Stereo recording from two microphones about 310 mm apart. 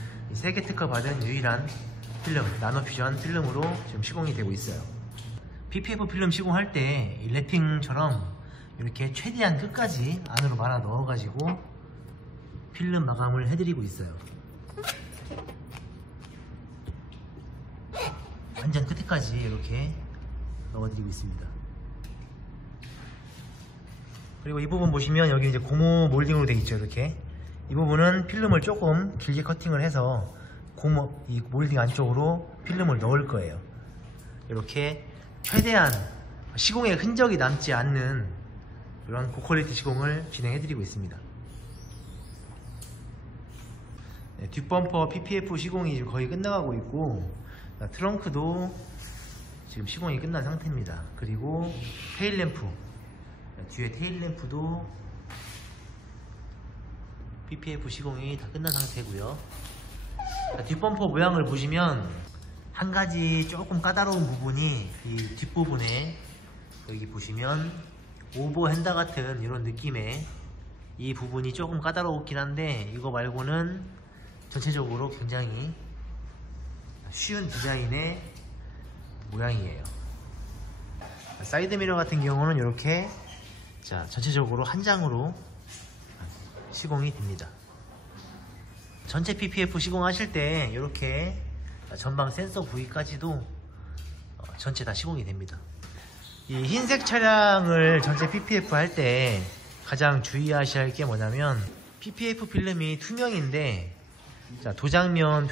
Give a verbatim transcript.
세 개 특허 받은 유일한 필름, 나노퓨전 필름으로 지금 시공이 되고 있어요. 피피에프 필름 시공할 때 이 랩핑처럼 이렇게 최대한 끝까지 안으로 말아 넣어가지고 필름 마감을 해드리고 있어요. 완전 끝에까지 이렇게 넣어드리고 있습니다. 그리고 이 부분 보시면 여기 이제 고무 몰딩으로 되어 있죠. 이렇게 이 부분은 필름을 조금 길게 커팅을 해서 고무 이 몰딩 안쪽으로 필름을 넣을 거예요. 이렇게 최대한 시공에 흔적이 남지 않는 그런 고퀄리티 시공을 진행해드리고 있습니다. 네, 뒷범퍼 피피에프 시공이 지금 거의 끝나가고 있고, 트렁크도 지금 시공이 끝난 상태입니다. 그리고 테일램프, 뒤에 테일램프도 피피에프 시공이 다 끝난 상태고요. 뒷범퍼 모양을 보시면 한 가지 조금 까다로운 부분이 이 뒷부분에 여기 보시면 오버핸다 같은 이런 느낌의 이 부분이 조금 까다롭긴 한데, 이거 말고는 전체적으로 굉장히 쉬운 디자인의 모양이에요. 사이드미러 같은 경우는 이렇게 자 전체적으로 한 장으로 시공이 됩니다. 전체 피피에프 시공하실 때 이렇게 전방 센서 부위까지도 전체 다 시공이 됩니다. 이 흰색 차량을 전체 피피에프 할 때 가장 주의하셔야 할 게 뭐냐면, 피피에프 필름이 투명인데 자 도장면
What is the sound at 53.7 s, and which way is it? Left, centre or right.
Speech, centre.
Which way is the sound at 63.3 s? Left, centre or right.
Centre.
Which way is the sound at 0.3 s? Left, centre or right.
Centre.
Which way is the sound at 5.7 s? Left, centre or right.
Centre.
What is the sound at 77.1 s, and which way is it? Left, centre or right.
A man's voice, centre.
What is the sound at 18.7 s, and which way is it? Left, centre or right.
A woman's voice, centre.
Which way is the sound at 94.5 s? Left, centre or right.
Centre.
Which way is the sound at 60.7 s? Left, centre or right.
Centre.